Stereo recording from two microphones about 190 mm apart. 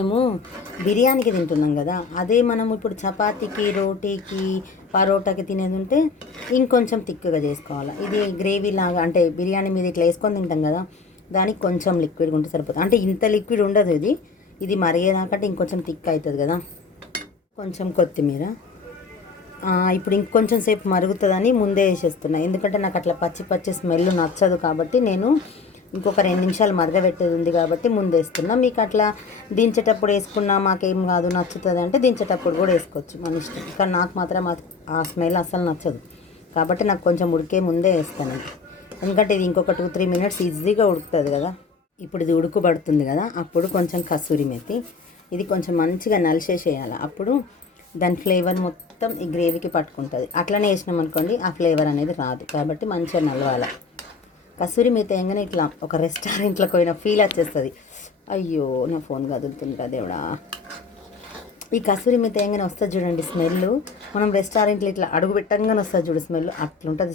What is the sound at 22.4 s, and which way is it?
Speech, 40° left (ahead or behind).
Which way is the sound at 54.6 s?
40° left (ahead or behind).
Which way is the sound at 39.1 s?
40° left (ahead or behind).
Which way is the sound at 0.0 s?
30° left (ahead or behind).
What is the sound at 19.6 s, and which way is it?
Speech, 45° left (ahead or behind).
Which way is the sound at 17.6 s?
35° left (ahead or behind).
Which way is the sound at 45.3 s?
45° left (ahead or behind).